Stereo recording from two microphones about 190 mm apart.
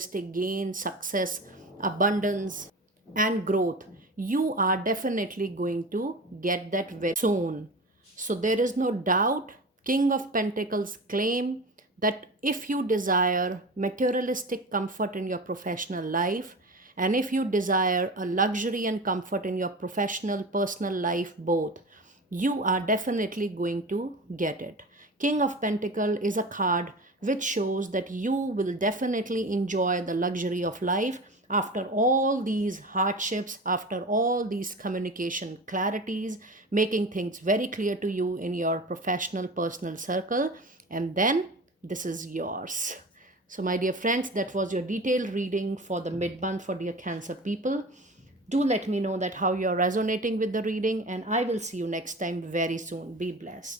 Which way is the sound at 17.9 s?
45° right (ahead or behind).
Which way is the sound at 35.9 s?
45° right (ahead or behind).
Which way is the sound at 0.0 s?
45° right (ahead or behind).